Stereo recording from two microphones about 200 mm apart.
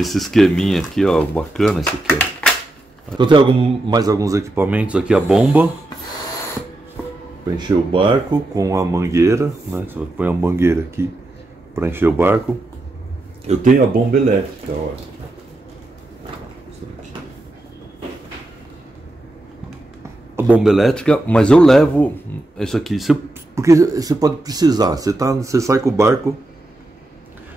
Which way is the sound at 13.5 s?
30° right (ahead or behind).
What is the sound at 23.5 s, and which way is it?
Speech, 15° right (ahead or behind).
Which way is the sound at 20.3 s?
5° right (ahead or behind).